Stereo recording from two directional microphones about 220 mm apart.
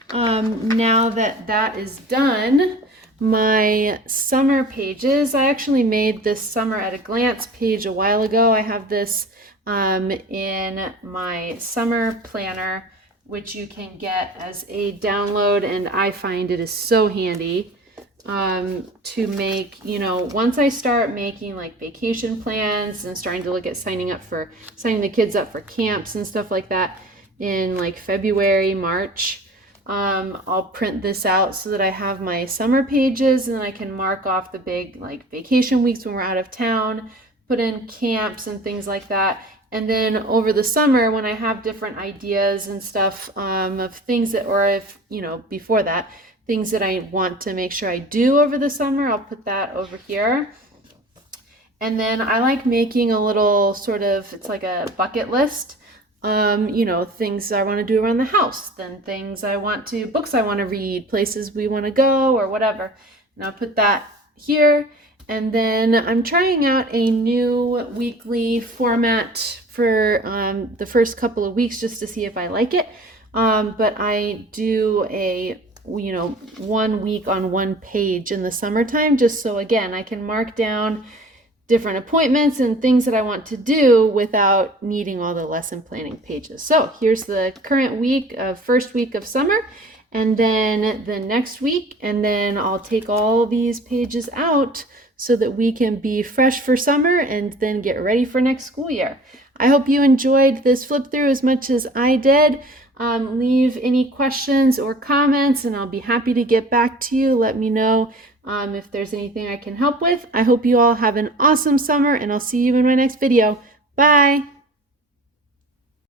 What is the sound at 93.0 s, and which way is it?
A woman's voice, 35° right (ahead or behind).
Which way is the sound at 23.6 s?
35° right (ahead or behind).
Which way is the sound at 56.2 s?
45° right (ahead or behind).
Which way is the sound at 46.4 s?
40° right (ahead or behind).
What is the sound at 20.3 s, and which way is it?
Speech, 40° right (ahead or behind).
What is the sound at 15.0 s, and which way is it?
A woman's voice, 40° right (ahead or behind).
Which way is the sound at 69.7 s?
45° right (ahead or behind).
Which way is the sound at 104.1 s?
40° right (ahead or behind).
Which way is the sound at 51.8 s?
40° right (ahead or behind).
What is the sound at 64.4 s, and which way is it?
A woman's voice, 40° right (ahead or behind).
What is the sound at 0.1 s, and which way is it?
A woman's voice, 25° right (ahead or behind).